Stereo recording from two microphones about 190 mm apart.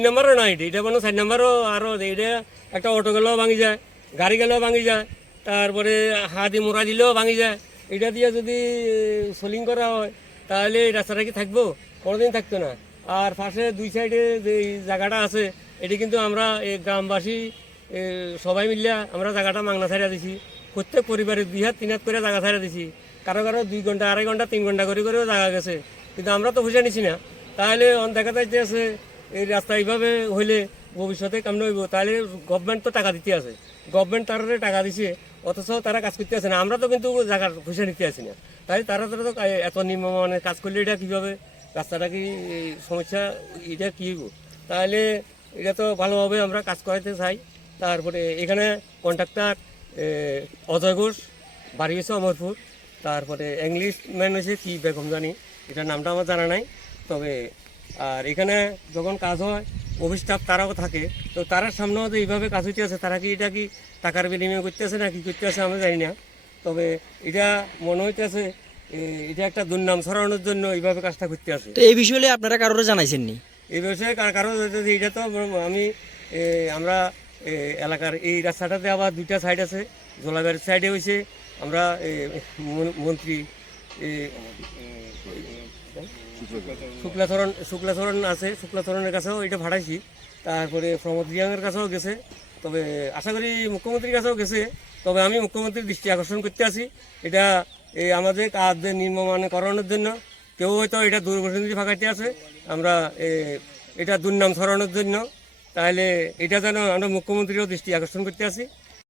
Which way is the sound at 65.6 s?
15° left (ahead or behind).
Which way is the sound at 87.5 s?
20° left (ahead or behind).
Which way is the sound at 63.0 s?
15° left (ahead or behind).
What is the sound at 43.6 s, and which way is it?
A man's voice, 10° left (ahead or behind).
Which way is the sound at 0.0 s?
5° left (ahead or behind).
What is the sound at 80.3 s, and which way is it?
A man's voice, 10° left (ahead or behind).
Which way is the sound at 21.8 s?
10° left (ahead or behind).